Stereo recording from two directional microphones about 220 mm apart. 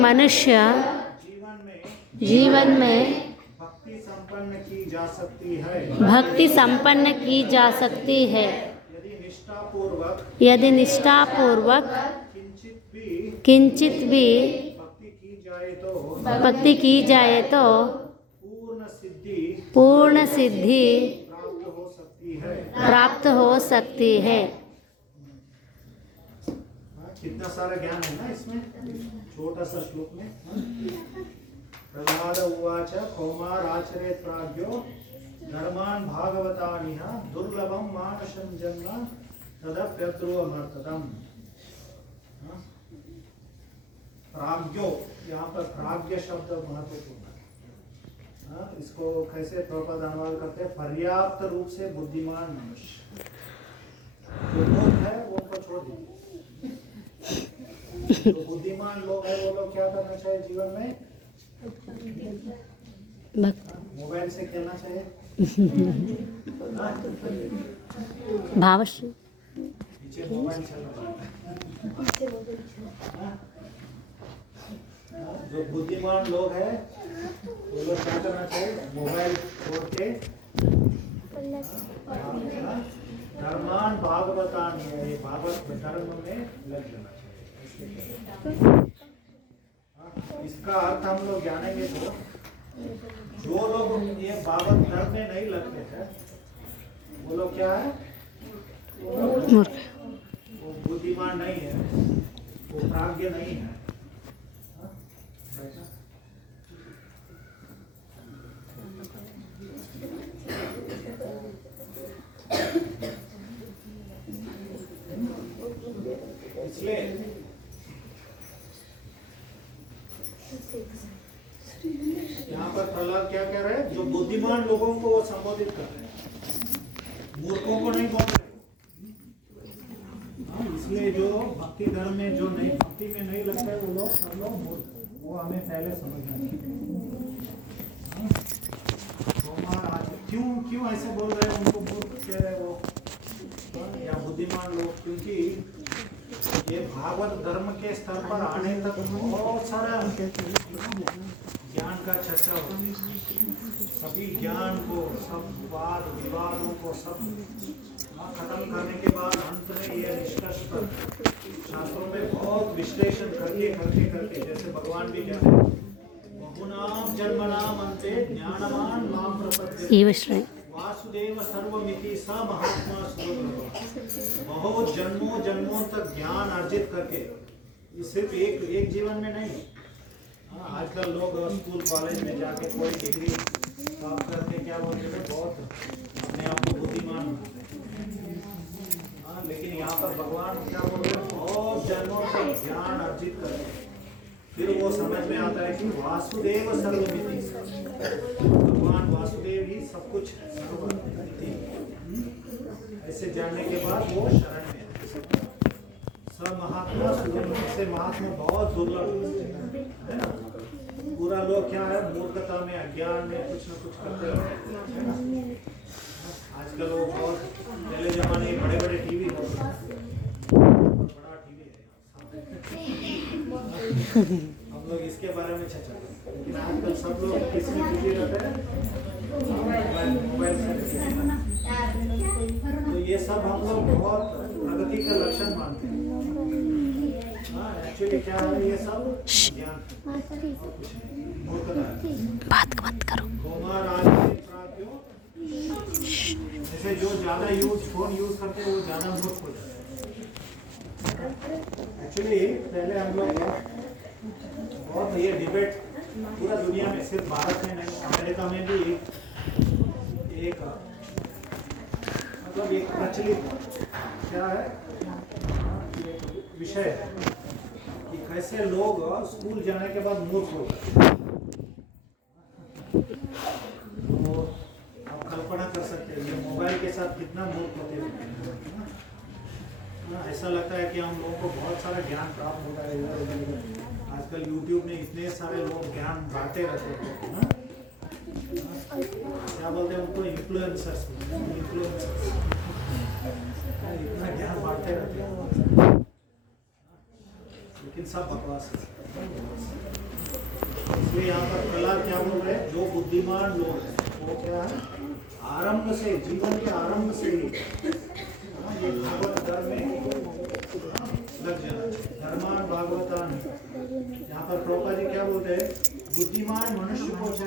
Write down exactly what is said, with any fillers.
मनुष्य जीवन में जीवन में भक्ति संपन्न की जा सकती है भक्ति संपन्न की जा सकती है यदि निष्ठापूर्वक यदि निष्ठापूर्वक किंचित भी किंचित भी भक्ति की जाए तो भक्ति की जाए तो पूर्ण सिद्धि पूर्ण सिद्धि प्राप्त हो सकती है प्राप्त हो सकती है। कितना सारा ज्ञान है ना इसमें छोटा सा श्लोक में। प्रहलाद उवाच कौमाराचरेत् प्राज्ञो धर्मान् भागवतानिह दुर्लभं मानुषं जन्म तदप्यद्रुवमर्ततम्। प्राज्ञो, यहाँ पर प्राज्ञ शब्द महत्वपूर्ण है। इसको कैसे प्रपद अनुवाद करते हैं? पर्याप्त रूप से बुद्धिमान मनुष्य। जो मूर्ख है वो उनको छोड़ दीजिए। तो बुद्धिमान लोग हैं वो लोग क्या करना चाहिए जीवन में? मोबाइल से खेलना चाहिए, भावश्री पीछे मोबाइल चल रहा है। जो बुद्धिमान लोग हैं वो लोग क्या करना चाहिए? मोबाइल छोड़ के धर्मान भागवतान ये भागवत धर्म में लग जाना चाहिए। इसका अर्थ हम लोग जानेंगे तो जो लोग ये भागवत धर्म में नहीं लगते हैं वो लोग क्या है? वो बुद्धिमान नहीं है, वो प्राज्ञ नहीं है। इसलिए यहाँ पर प्रहलाद क्या कह रहे हैं? जो बुद्धिमान लोगों को वो संबोधित कर रहे हैं, मूर्खों को नहीं बोल रहे। इसलिए जो भक्ति धर्म में जो नहीं भक्ति में नहीं लगता है वो लोग सब लोग मूर्ख, वो हमें पहले समझना चाहिए। क्यों क्यों ऐसे बोल रहे हैं? उनको मूर्ख कह रहे वो या बुद्धिमान लोग? क्योंकि ये भागवत धर्म के स्तर पर आने तक बहुत सारा ज्ञान का चर्चा होती है। सभी ज्ञान को, सब वाद विवादों को सब खत्म करने के बाद अंत में ये निष्कर्ष पर शास्त्रों में बहुत विश्लेषण करके करके करके जैसे भगवान भी कहते हैं बहुनाम जन्मनाम अन्ते ज्ञानवान मां प्रपद्यते वासुदेव सर्वमिति स महात्मा सुबोधो। बहुत जन्मों जन्मों तक ज्ञान अर्जित करके सिर्फ एक एक जीवन में नहीं, हाँ आजकल लोग स्कूल कॉलेज में जाके कोई डिग्री प्राप्त करके क्या बोलते हैं, बहुत अपने आप को बुद्धिमान बनाते हैं। हाँ लेकिन यहाँ पर भगवान क्या बोल रहे हैं, बहुत जन्मों से ज्ञान अर्जित करें, फिर वो समझ में आता है कि वासुदेव सर्वमिति, भगवान वासुदेव ही सब कुछ है, सर्वमिति। ऐसे जानने के बाद वो शरण में सब महात्मा से महात्मा बहुत दुर्लभ है ना। पूरा लोग क्या है, मूर्खता में अज्ञान में कुछ न कुछ करते रहते हैं ना। आजकल वो बहुत, पहले जमाने बड़े बड़े टीवी होते हैं, बड़ा टीवी है, हम लोग इसके बारे में चर्चा करते हैं, लेकिन आजकल सब लोग किसमें बिजी रहते हैं, मोबाइल से। तो ये सब हम लोग बहुत प्रगति का लक्षण मानते हैं। एक्चुअली क्या है, ये सब ज्ञान बात बात करो। जैसे जो ज्यादा यूज फोन यूज करते हैं वो ज्यादा मूर्ख हो जाता है। एक्चुअली पहले हम लोग बहुत ये डिबेट पूरा दुनिया में, सिर्फ भारत में नहीं, अमेरिका में भी एक मतलब एक प्रचलित क्या है विषय है कि कैसे लोग स्कूल जाने के बाद मूर्ख हो जाते हैं। तो आप कल्पना कर सकते हैं ये मोबाइल के साथ कितना मूर्ख होते हैं। ऐसा लगता है कि हम लोगों को बहुत सारा ज्ञान प्राप्त होता है इधर उधर। आजकल यूट्यूब में इतने सारे लोग ज्ञान बांटते रहते हैं, क्या बोलते हैं उनको, इन्फ्लुएंसर्स इन्फ्लुएंसर्स इतना ज्ञान बांटते रहते हैं, लेकिन सब बकवास है। इसलिए यहाँ पर प्रहलाद क्या बोल रहे हैं, जो बुद्धिमान लोग हैं वो क्या है, आरंभ से, जीवन के आरंभ से ही ये भागवत धर्म में लग जाना चाहिए। धर्मान भागवतान, यहाँ पर प्रभुपाद जी क्या बोलते हैं, बुद्धिमान मनुष्य को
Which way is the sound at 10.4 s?
30° left (ahead or behind).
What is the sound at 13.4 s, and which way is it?
A woman's voice, 35° left (ahead or behind).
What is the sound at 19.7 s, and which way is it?
A woman's voice, 35° left (ahead or behind).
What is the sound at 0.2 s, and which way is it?
A woman's voice, 45° left (ahead or behind).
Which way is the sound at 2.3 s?
15° right (ahead or behind).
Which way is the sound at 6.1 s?
25° left (ahead or behind).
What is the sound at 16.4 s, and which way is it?
A woman's voice, 30° left (ahead or behind).